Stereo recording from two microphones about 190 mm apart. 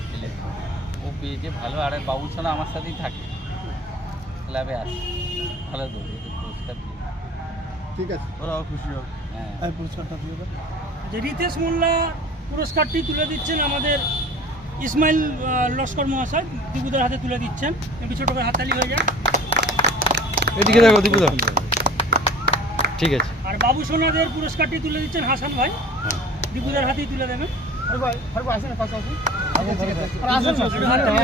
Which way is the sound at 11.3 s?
50° right (ahead or behind).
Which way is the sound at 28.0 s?
10° left (ahead or behind).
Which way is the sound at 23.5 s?
55° right (ahead or behind).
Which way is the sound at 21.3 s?
45° right (ahead or behind).